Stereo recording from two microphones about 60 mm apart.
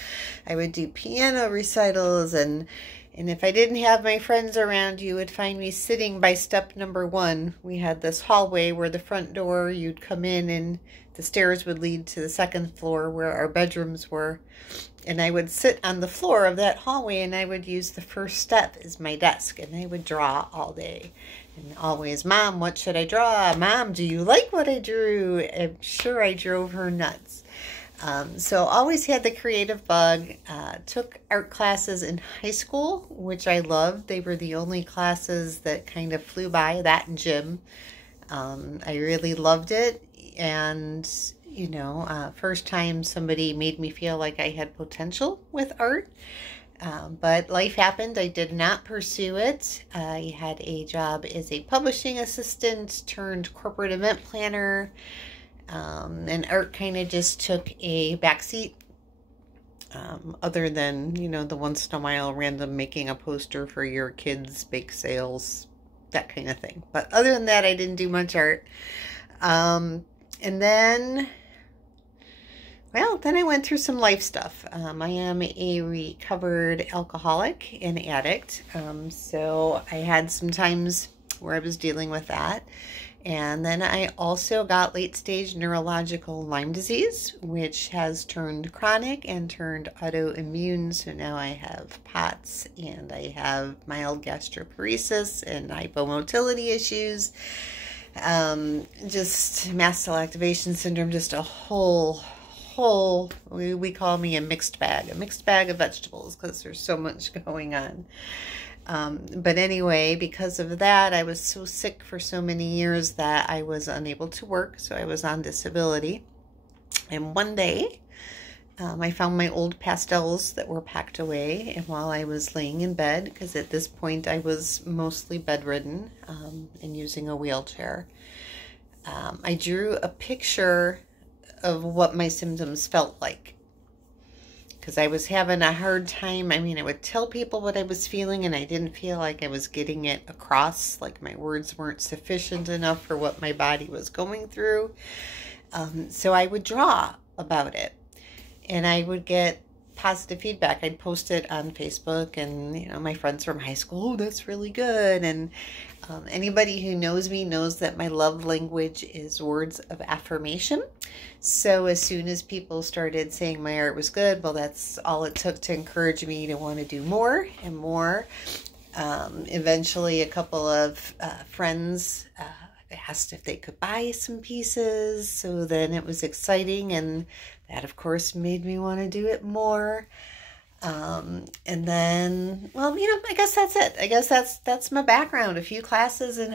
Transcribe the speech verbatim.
I would do piano recitals, and and if I didn't have my friends around, you would find me sitting by step number one. We had this hallway where the front door, you'd come in and the stairs would lead to the second floor where our bedrooms were. And I would sit on the floor of that hallway, and I would use the first step as my desk, and I would draw all day. And always, Mom, what should I draw? Mom, do you like what I drew? I'm sure I drove her nuts. Um, so always had the creative bug. Uh, took art classes in high school, which I loved. They were the only classes that kind of flew by, that and gym. Um, I really loved it. And, you know, uh, first time somebody made me feel like I had potential with art. Um, but life happened. I did not pursue it. I had a job as a publishing assistant turned corporate event planner. Um, and art kind of just took a backseat, um, other than, you know, the once in a while random making a poster for your kids' bake sales, that kind of thing. But other than that, I didn't do much art. Um, and then, well, then I went through some life stuff. Um, I am a recovered alcoholic and addict. Um, so I had some times where I was dealing with that. And then I also got late-stage neurological Lyme disease, which has turned chronic and turned autoimmune. So now I have POTS, and I have mild gastroparesis and hypomotility issues. Um, just mast cell activation syndrome, just a whole, whole, we, we call me a mixed bag, a mixed bag of vegetables, because there's so much going on. Um, but anyway, because of that, I was so sick for so many years that I was unable to work. So I was on disability. And one day, um, I found my old pastels that were packed away. And while I was laying in bed, because at this point I was mostly bedridden um, and using a wheelchair, um, I drew a picture of what my symptoms felt like. Because I was having a hard time. I mean, I would tell people what I was feeling, and I didn't feel like I was getting it across. Like my words weren't sufficient enough for what my body was going through. Um, so I would draw about it, and I would get positive feedback. I'd post it on Facebook, and you know, my friends from high school, oh, that's really good. And um, anybody who knows me knows that my love language is words of affirmation. So as soon as people started saying my art was good, well, that's all it took to encourage me to want to do more and more. Um, eventually, a couple of uh, friends uh, asked if they could buy some pieces. So then it was exciting, and that, of course, made me want to do it more. Um, and then, well, you know, I guess that's it. I guess that's that's my background. A few classes in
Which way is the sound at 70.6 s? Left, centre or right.
Left.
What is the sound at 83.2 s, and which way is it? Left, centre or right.
Speech, left.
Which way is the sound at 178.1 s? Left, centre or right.
Left.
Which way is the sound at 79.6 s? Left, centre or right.
Left.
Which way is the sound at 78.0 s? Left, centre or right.
Left.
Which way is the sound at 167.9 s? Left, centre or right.
Left.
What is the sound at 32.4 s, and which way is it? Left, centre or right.
Speech, centre.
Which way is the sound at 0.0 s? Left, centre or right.
Left.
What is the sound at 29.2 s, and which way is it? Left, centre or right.
Speech, left.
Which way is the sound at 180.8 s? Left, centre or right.
Left.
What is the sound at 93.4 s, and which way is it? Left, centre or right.
Speech, left.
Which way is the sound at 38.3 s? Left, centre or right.
Left.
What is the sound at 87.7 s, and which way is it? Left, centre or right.
Speech, left.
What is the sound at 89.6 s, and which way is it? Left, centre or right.
Speech, centre.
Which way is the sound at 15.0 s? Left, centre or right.
Left.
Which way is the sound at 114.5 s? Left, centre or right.
Left.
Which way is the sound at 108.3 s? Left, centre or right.
Left.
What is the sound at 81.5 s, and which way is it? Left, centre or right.
Speech, left.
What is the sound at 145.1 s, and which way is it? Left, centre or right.
Speech, left.